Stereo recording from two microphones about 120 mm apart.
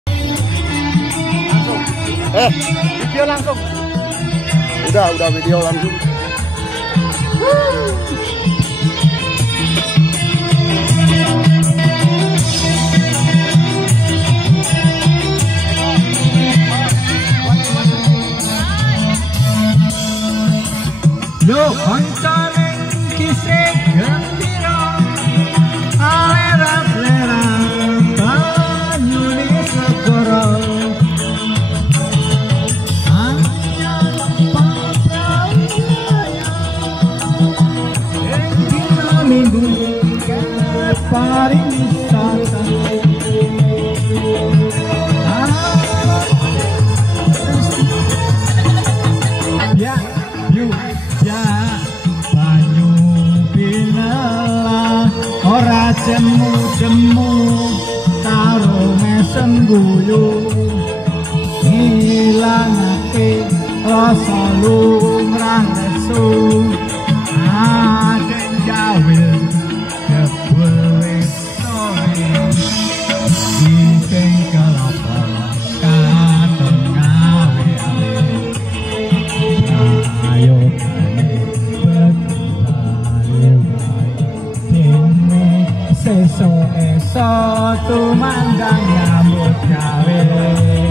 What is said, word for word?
Eh, video langsung. Udah, udah video langsung. Yo, kontanen kisah gembira, alera-lera, banyune segoro. Pariwisata ya yuk ya banyu binela ora jemu-jemu karo mesem guyu ngilangake rasa lumrah lesu aden jawil Eso, eso, tu mandang nyambut gawe.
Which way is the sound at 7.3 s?
30° left (ahead or behind).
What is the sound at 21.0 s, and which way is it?
Music, 10° left (ahead or behind).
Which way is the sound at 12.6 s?
10° left (ahead or behind).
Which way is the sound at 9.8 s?
15° left (ahead or behind).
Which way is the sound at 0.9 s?
55° left (ahead or behind).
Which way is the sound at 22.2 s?
15° left (ahead or behind).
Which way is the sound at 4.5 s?
15° left (ahead or behind).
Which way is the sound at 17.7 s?
35° left (ahead or behind).